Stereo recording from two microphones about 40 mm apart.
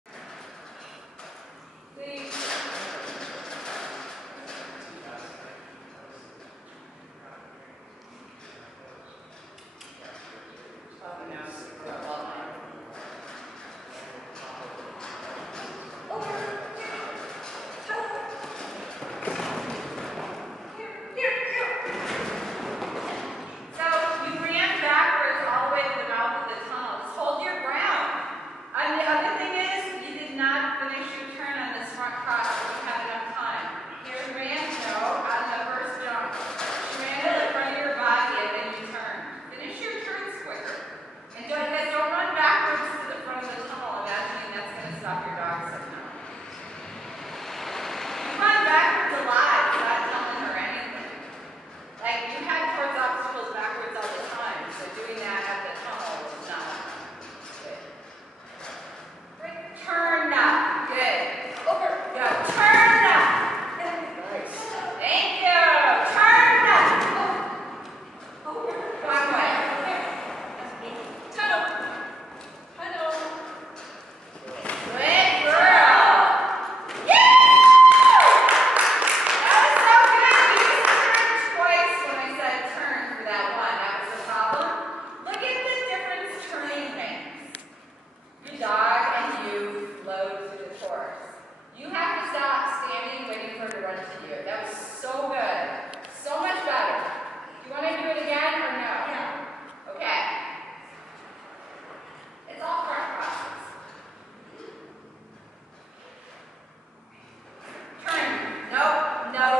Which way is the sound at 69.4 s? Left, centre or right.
Centre.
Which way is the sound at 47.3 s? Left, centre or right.
Centre.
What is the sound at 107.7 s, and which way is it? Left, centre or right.
Thump, centre.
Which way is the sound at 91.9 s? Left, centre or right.
Right.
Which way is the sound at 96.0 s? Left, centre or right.
Centre.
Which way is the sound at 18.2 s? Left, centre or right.
Centre.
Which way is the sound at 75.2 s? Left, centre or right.
Centre.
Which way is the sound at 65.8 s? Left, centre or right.
Centre.